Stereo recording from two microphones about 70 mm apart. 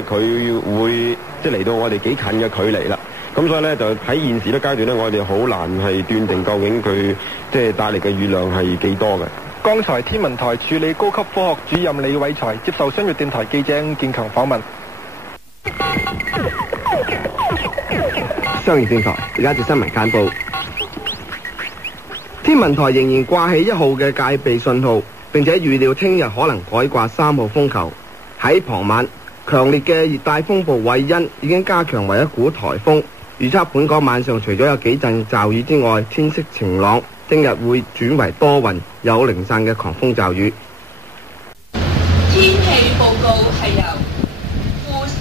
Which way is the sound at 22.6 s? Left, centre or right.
Left.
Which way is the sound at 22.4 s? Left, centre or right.
Left.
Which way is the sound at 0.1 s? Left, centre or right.
Left.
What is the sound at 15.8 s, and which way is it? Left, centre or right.
Music, left.